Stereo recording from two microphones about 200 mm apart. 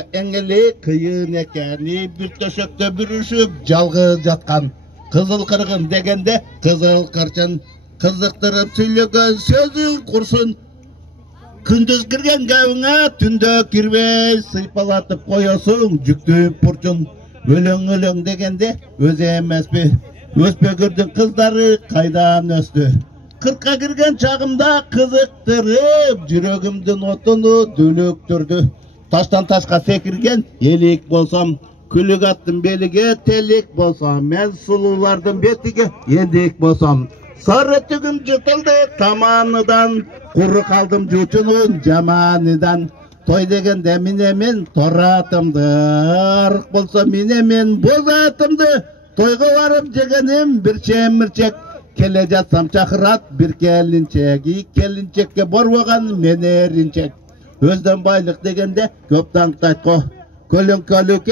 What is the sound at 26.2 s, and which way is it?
A man's voice, 25° right (ahead or behind).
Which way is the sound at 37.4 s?
10° left (ahead or behind).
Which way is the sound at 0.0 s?
50° right (ahead or behind).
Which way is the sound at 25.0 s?
45° right (ahead or behind).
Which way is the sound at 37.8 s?
25° right (ahead or behind).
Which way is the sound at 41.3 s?
45° right (ahead or behind).